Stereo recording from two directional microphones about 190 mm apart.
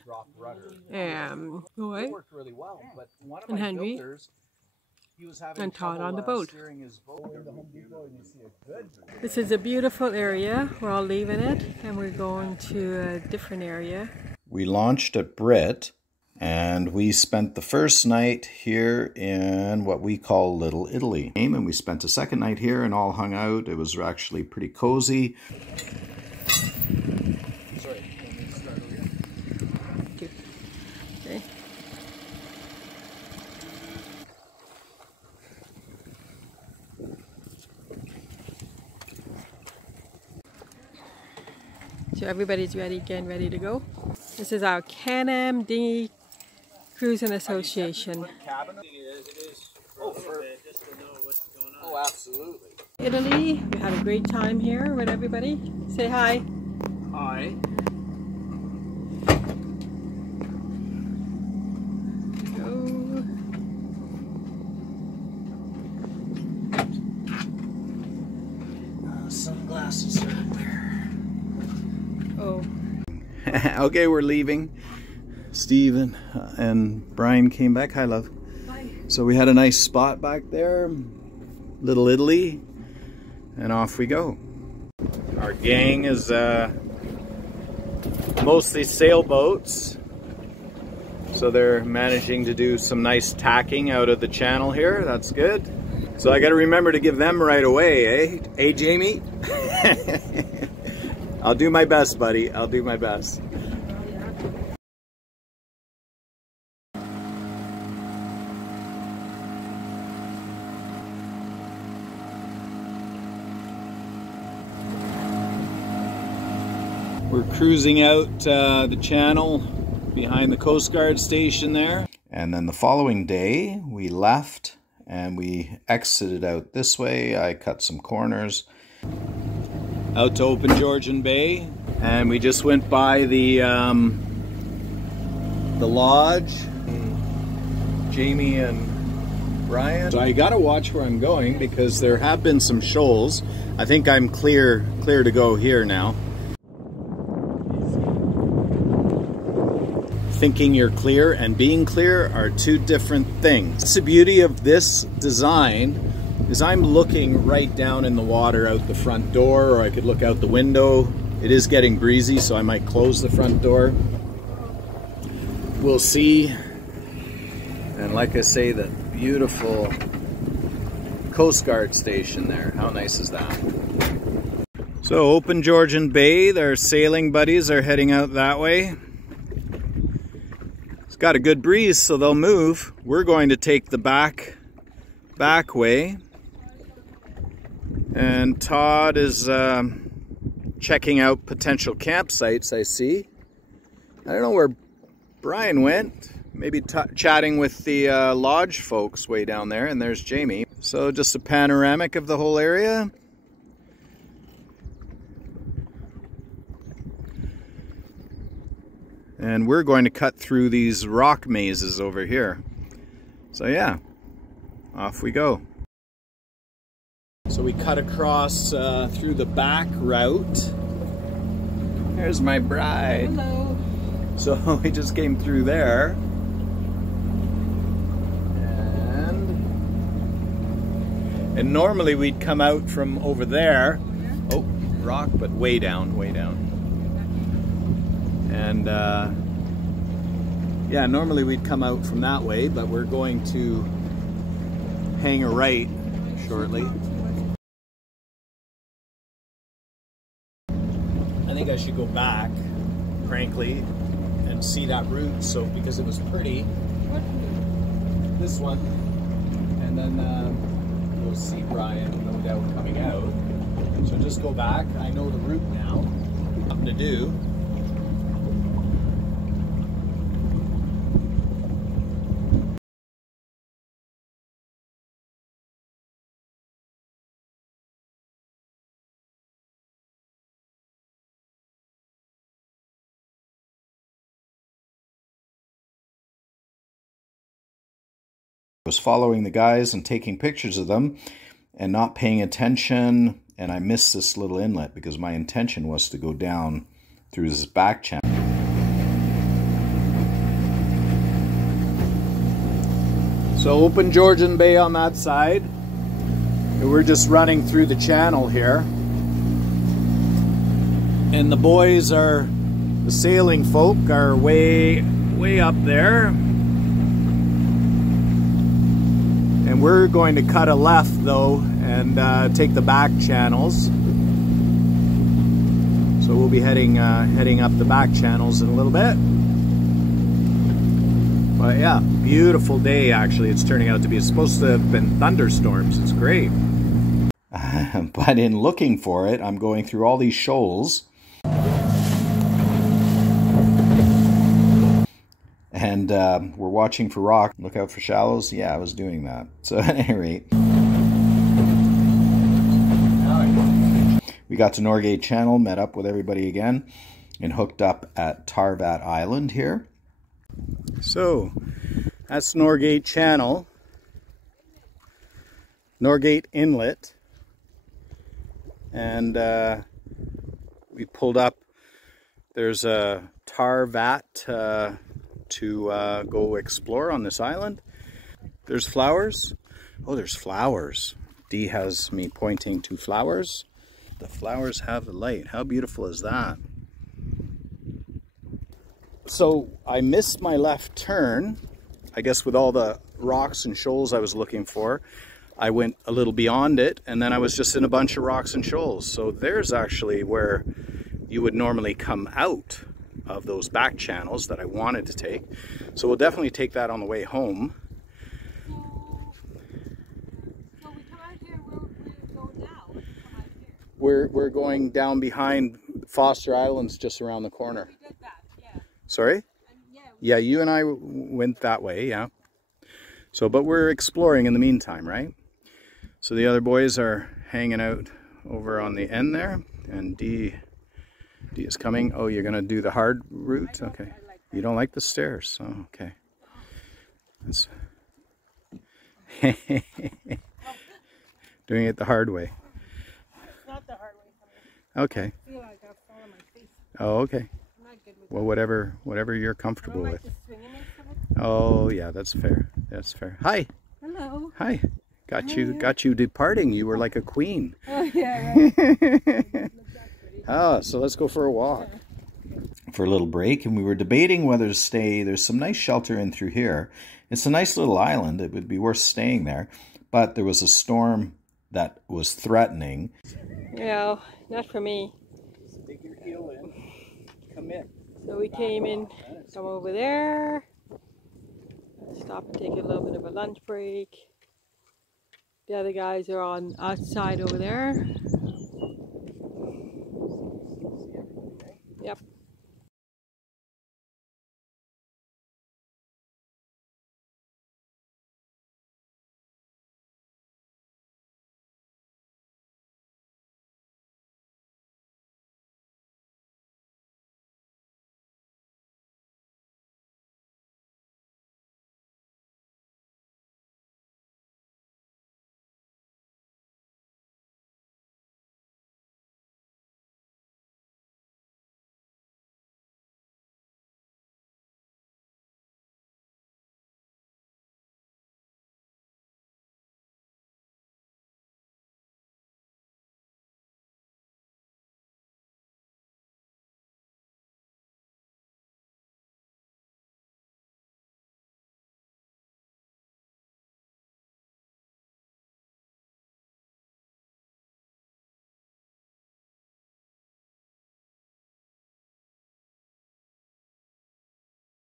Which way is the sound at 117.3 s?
30° left (ahead or behind).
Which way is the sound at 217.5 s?
30° left (ahead or behind).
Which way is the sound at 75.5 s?
20° right (ahead or behind).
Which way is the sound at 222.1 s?
Centre (ahead or behind).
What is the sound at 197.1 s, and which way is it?
Speech, centre (ahead or behind).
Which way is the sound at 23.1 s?
10° left (ahead or behind).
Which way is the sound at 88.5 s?
10° left (ahead or behind).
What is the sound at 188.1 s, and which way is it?
Speech, 10° left (ahead or behind).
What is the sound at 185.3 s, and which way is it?
Speech, centre (ahead or behind).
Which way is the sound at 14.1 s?
10° left (ahead or behind).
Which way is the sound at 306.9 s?
15° left (ahead or behind).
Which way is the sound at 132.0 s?
10° left (ahead or behind).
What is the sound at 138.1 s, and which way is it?
Speech, 10° left (ahead or behind).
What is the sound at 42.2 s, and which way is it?
Speech, centre (ahead or behind).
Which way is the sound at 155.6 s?
30° left (ahead or behind).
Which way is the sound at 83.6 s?
5° left (ahead or behind).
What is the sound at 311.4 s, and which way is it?
Speech, 35° left (ahead or behind).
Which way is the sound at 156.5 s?
20° left (ahead or behind).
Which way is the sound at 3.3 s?
5° right (ahead or behind).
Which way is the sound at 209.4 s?
Centre (ahead or behind).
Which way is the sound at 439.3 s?
5° left (ahead or behind).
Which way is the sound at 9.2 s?
10° right (ahead or behind).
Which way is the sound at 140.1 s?
35° left (ahead or behind).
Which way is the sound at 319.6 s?
15° left (ahead or behind).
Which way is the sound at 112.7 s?
Centre (ahead or behind).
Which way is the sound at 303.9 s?
20° left (ahead or behind).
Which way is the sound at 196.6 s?
15° right (ahead or behind).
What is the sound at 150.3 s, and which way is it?
Speech, 30° left (ahead or behind).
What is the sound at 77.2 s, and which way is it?
Speech, 10° left (ahead or behind).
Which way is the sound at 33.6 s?
Centre (ahead or behind).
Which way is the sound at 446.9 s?
10° left (ahead or behind).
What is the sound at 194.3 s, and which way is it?
Speech, 20° left (ahead or behind).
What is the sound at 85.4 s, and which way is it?
Speech, 5° left (ahead or behind).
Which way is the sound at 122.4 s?
5° left (ahead or behind).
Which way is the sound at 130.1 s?
35° left (ahead or behind).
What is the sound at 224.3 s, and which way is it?
Speech, 10° left (ahead or behind).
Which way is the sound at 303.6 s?
5° left (ahead or behind).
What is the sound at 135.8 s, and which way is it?
Speech, 20° left (ahead or behind).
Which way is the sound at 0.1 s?
Centre (ahead or behind).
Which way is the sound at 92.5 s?
10° left (ahead or behind).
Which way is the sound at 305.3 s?
10° left (ahead or behind).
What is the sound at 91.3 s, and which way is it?
Speech, 10° left (ahead or behind).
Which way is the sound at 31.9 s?
Centre (ahead or behind).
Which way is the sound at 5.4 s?
5° right (ahead or behind).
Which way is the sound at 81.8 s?
15° left (ahead or behind).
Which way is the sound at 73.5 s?
5° left (ahead or behind).